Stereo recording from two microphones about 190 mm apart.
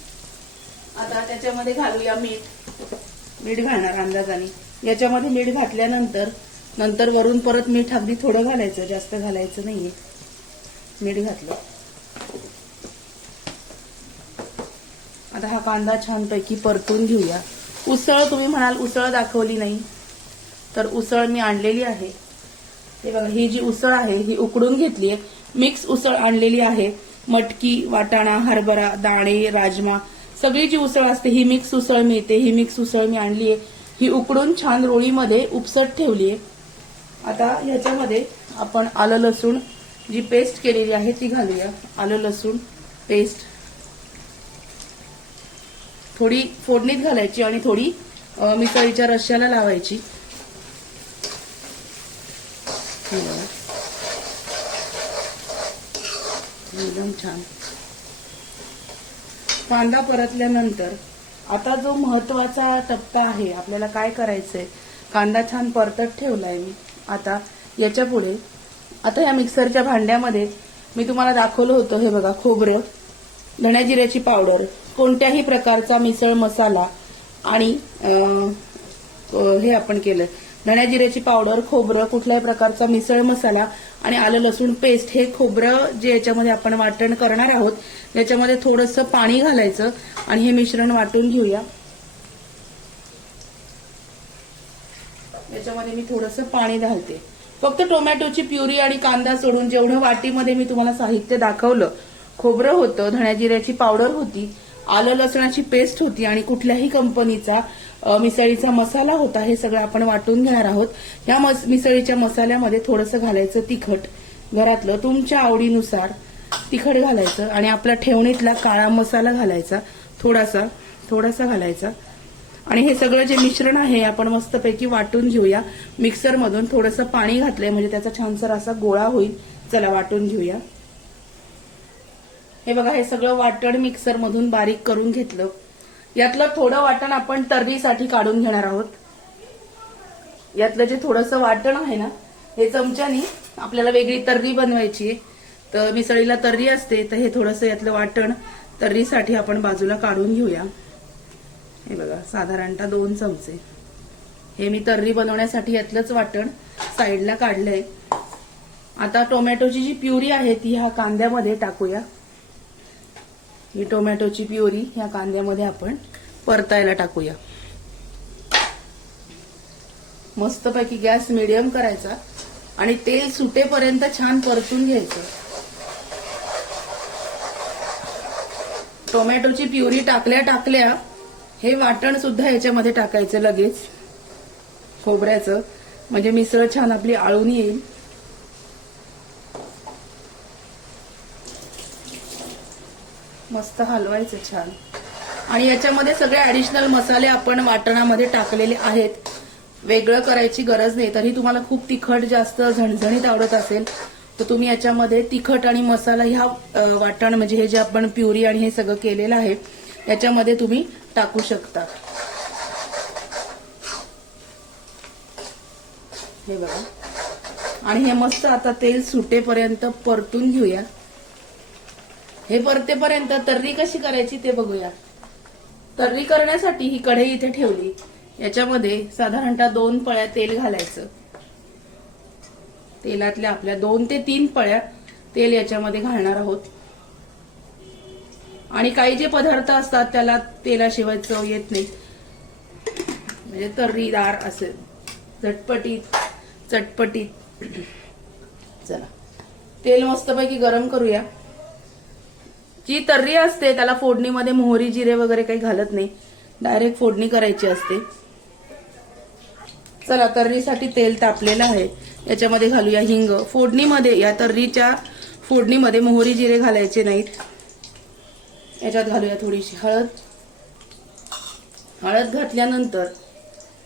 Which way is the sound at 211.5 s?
90° right.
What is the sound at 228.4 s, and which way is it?
A woman's voice, 65° left (ahead or behind).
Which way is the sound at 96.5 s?
40° right (ahead or behind).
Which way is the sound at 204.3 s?
70° right (ahead or behind).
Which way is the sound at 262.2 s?
45° right (ahead or behind).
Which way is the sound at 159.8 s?
35° left (ahead or behind).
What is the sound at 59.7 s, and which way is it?
Stir, 65° left (ahead or behind).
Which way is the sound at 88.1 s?
60° left (ahead or behind).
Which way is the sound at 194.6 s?
75° right (ahead or behind).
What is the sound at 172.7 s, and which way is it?
A woman's voice, 65° right (ahead or behind).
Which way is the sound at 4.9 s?
40° left (ahead or behind).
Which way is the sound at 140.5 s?
10° left (ahead or behind).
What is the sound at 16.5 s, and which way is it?
A woman's voice, 45° left (ahead or behind).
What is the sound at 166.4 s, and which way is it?
Speech, 65° left (ahead or behind).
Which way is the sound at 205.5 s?
60° right (ahead or behind).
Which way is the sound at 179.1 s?
70° right (ahead or behind).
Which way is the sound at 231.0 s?
45° left (ahead or behind).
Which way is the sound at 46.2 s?
60° left (ahead or behind).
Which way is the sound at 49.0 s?
55° left (ahead or behind).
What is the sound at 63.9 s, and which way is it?
A woman's voice, 5° left (ahead or behind).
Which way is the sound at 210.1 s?
45° right (ahead or behind).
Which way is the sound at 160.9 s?
20° left (ahead or behind).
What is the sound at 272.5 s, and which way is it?
A woman's voice, 25° right (ahead or behind).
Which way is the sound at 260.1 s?
15° right (ahead or behind).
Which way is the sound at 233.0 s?
60° left (ahead or behind).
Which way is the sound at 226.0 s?
25° left (ahead or behind).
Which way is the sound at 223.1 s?
35° right (ahead or behind).